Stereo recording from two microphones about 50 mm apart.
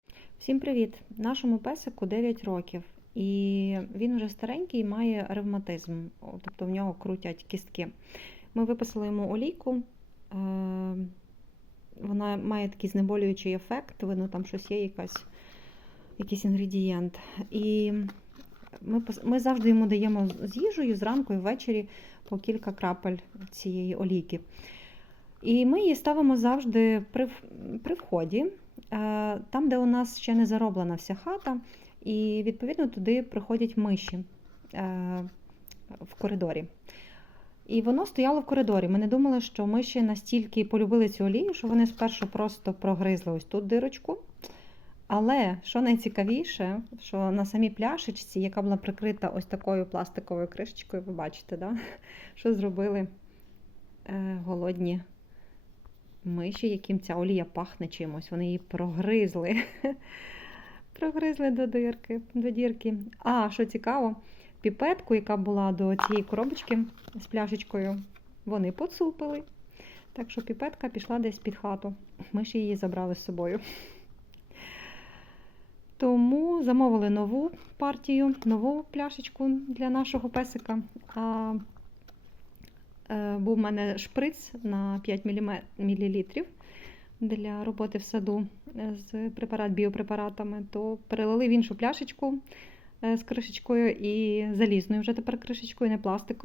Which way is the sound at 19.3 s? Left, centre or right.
Right.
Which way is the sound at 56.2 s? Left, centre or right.
Right.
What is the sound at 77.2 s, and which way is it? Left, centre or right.
Speech, right.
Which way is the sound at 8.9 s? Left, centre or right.
Right.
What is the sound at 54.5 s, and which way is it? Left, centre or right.
Speech, right.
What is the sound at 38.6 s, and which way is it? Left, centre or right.
Speech, right.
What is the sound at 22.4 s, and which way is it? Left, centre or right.
Speech, right.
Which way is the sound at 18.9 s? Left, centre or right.
Right.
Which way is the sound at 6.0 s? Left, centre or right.
Right.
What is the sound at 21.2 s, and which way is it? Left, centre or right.
Speech, right.